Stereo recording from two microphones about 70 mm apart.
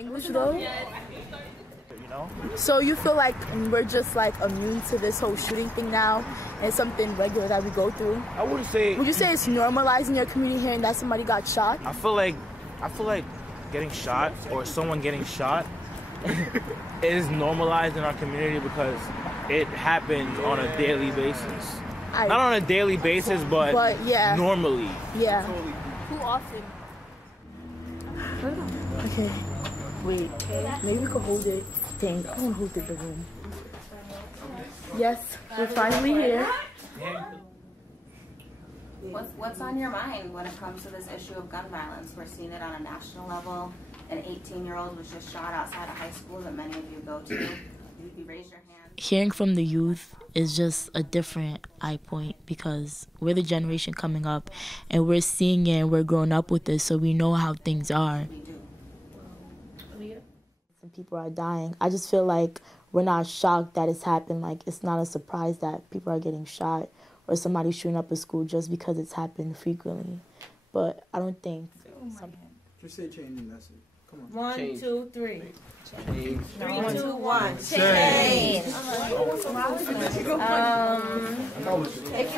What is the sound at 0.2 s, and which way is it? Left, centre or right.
Speech, left.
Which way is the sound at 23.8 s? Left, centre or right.
Left.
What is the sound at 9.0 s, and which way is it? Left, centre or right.
A woman's voice, left.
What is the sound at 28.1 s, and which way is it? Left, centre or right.
Music, left.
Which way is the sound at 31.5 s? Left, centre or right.
Left.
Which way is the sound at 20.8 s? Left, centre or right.
Centre.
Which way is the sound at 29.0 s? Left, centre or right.
Left.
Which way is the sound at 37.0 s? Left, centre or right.
Right.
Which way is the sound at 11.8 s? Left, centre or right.
Centre.